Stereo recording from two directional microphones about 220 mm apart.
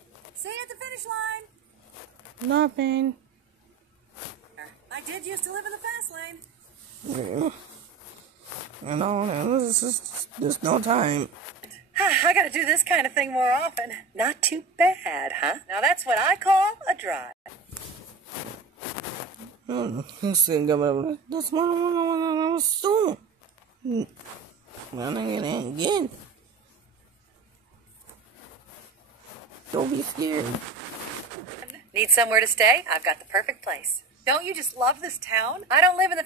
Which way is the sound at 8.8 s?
25° right (ahead or behind).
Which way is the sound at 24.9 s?
20° right (ahead or behind).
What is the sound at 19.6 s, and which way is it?
A woman's voice, 20° right (ahead or behind).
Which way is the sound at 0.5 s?
55° right (ahead or behind).